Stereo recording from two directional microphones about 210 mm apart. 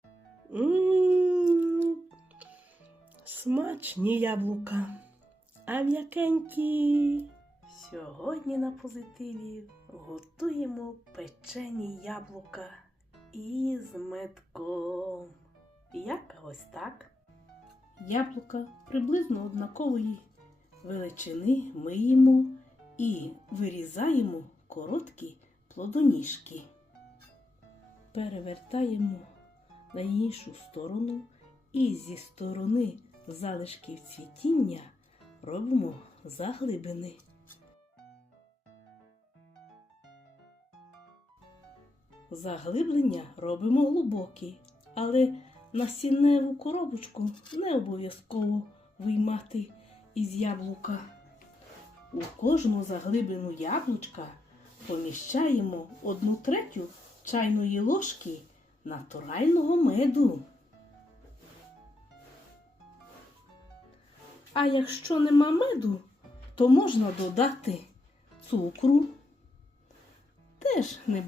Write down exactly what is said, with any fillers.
Ммм, смачні яблука, а м'якенькі. Сьогодні на позитиві готуємо печені яблука із медком. Як ось так. Яблука приблизно однакової величини миємо і вирізаємо короткі плодоніжки. Перевертаємо на іншу сторону і зі сторони залишків цвітіння робимо заглибини. Заглиблення робимо глибокі, але насінневу коробочку не обов'язково виймати із яблука. У кожну заглибину яблучка поміщаємо одну третю чайної ложки натурального меду. А якщо нема меду, то можна додати цукру. Теж не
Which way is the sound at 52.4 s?
35° left (ahead or behind).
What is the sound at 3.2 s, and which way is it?
Speech, 10° right (ahead or behind).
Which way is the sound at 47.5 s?
30° left (ahead or behind).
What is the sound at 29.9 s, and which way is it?
Speech, 30° left (ahead or behind).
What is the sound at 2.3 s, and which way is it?
Music, 5° right (ahead or behind).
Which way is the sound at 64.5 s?
25° left (ahead or behind).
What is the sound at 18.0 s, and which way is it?
Speech, 35° left (ahead or behind).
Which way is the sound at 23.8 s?
35° left (ahead or behind).